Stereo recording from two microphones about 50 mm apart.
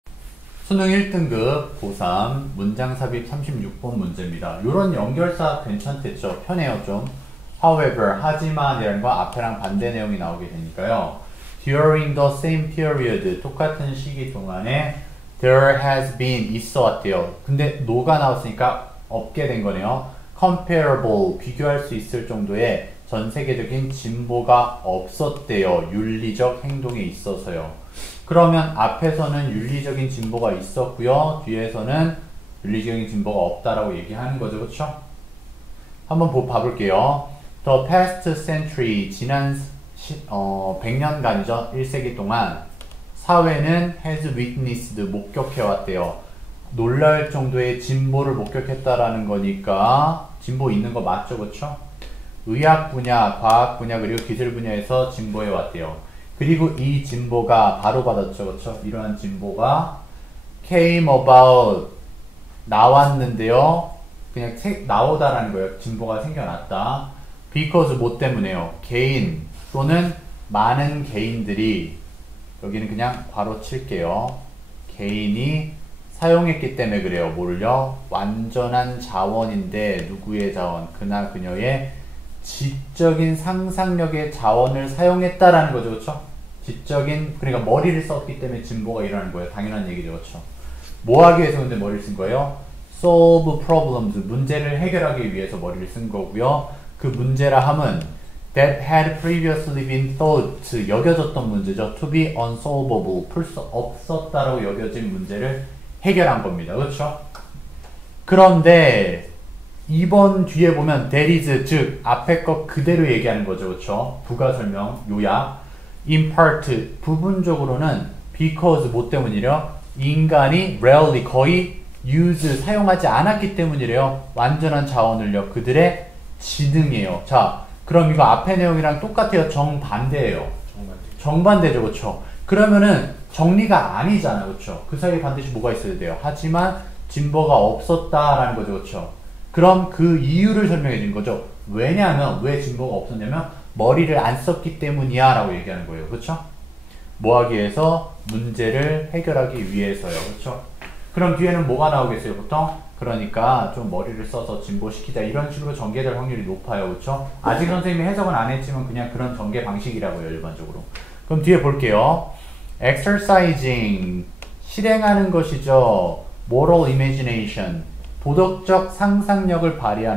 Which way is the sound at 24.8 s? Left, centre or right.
Left.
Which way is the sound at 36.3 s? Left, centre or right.
Left.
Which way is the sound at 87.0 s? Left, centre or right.
Left.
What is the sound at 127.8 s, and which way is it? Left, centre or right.
Speech, left.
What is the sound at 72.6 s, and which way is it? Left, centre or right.
Speech, left.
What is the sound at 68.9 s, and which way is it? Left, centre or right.
Speech, left.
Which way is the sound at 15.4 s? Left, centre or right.
Left.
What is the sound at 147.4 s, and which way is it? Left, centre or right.
Speech, left.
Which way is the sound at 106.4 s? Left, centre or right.
Centre.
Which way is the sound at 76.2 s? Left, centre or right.
Left.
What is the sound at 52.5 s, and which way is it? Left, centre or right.
Speech, left.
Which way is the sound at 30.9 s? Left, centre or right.
Left.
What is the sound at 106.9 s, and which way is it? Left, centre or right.
Speech, centre.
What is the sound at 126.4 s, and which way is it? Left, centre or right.
Speech, left.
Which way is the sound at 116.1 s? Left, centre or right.
Left.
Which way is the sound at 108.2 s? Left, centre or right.
Left.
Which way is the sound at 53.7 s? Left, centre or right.
Centre.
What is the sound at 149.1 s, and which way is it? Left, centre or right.
Speech, left.